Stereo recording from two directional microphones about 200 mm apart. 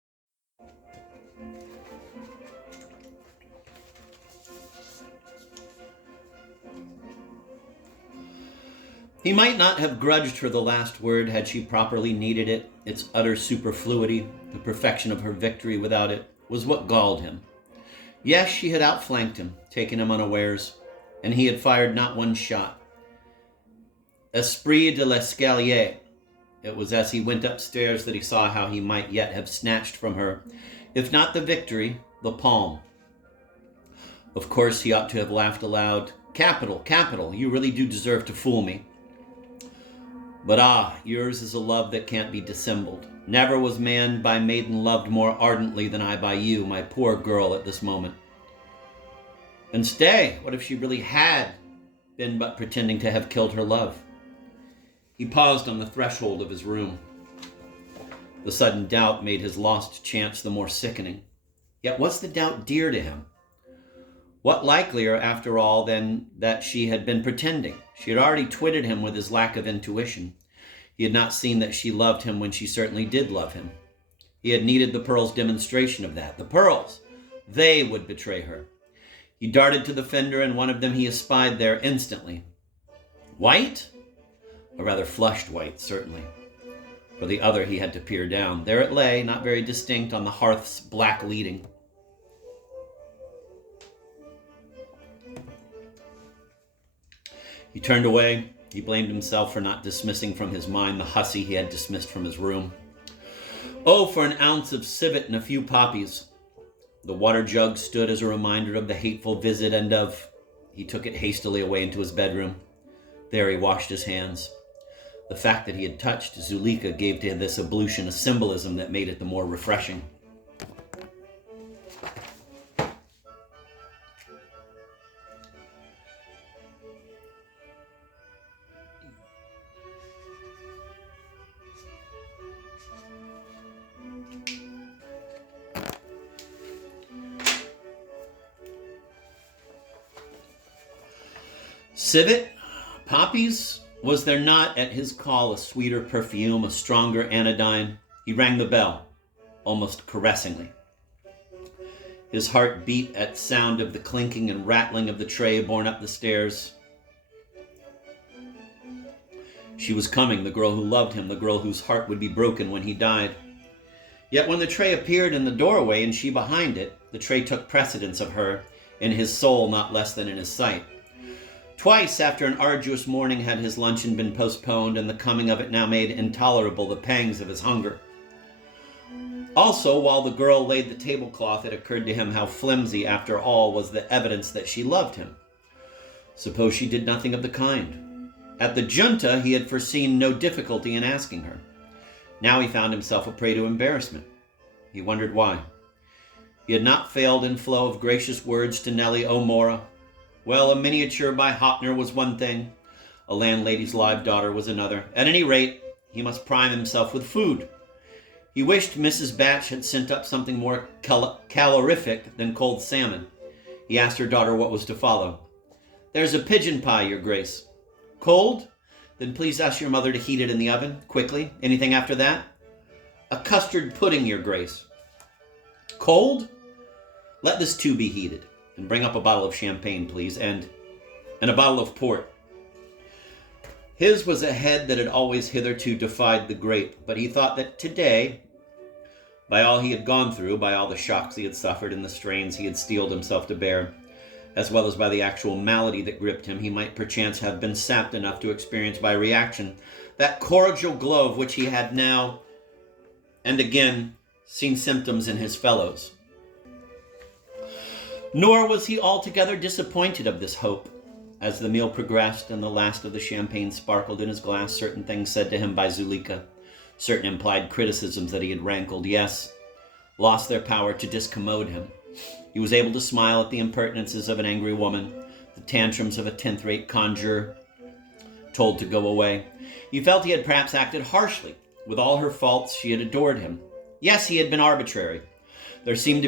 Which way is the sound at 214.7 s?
45° left (ahead or behind).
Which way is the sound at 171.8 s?
45° left (ahead or behind).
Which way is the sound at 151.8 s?
45° left (ahead or behind).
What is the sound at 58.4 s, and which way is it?
Speech, 50° left (ahead or behind).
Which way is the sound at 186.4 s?
45° left (ahead or behind).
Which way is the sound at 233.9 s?
45° left (ahead or behind).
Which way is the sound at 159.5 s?
45° left (ahead or behind).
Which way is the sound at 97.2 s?
50° left (ahead or behind).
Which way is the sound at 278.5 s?
45° left (ahead or behind).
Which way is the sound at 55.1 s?
50° left (ahead or behind).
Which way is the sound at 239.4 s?
45° left (ahead or behind).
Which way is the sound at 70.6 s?
50° left (ahead or behind).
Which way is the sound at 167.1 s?
45° left (ahead or behind).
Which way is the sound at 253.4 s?
40° left (ahead or behind).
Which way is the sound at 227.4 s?
45° left (ahead or behind).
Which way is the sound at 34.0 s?
50° left (ahead or behind).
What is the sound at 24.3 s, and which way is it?
Speech, 50° left (ahead or behind).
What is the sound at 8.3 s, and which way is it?
Speech, 50° left (ahead or behind).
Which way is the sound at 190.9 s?
45° left (ahead or behind).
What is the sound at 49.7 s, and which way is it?
Speech, 50° left (ahead or behind).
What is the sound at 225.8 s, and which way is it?
Speech, 45° left (ahead or behind).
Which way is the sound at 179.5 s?
45° left (ahead or behind).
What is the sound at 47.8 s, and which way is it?
Speech, 50° left (ahead or behind).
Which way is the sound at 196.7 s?
45° left (ahead or behind).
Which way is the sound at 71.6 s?
50° left (ahead or behind).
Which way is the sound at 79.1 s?
50° left (ahead or behind).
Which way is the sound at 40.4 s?
50° left (ahead or behind).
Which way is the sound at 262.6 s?
45° left (ahead or behind).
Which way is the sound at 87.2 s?
50° left (ahead or behind).